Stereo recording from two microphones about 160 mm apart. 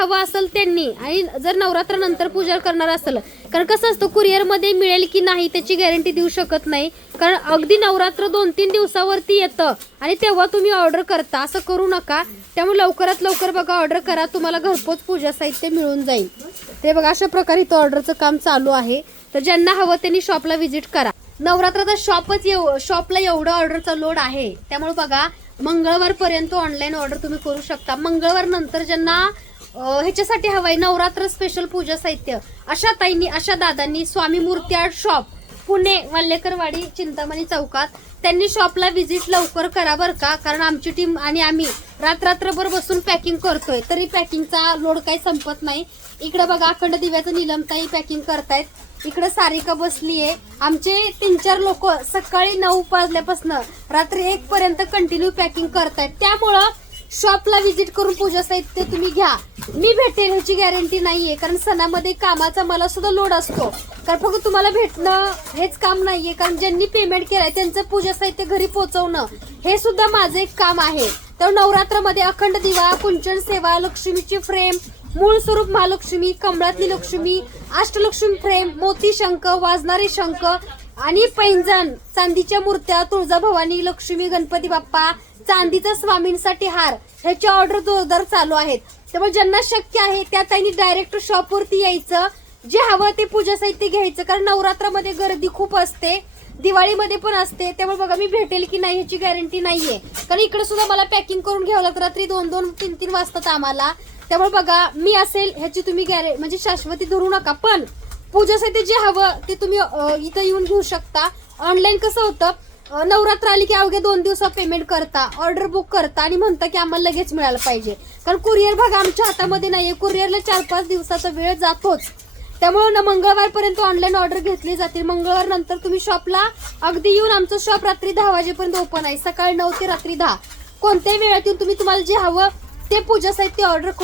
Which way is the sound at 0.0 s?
Centre (ahead or behind).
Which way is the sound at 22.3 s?
5° right (ahead or behind).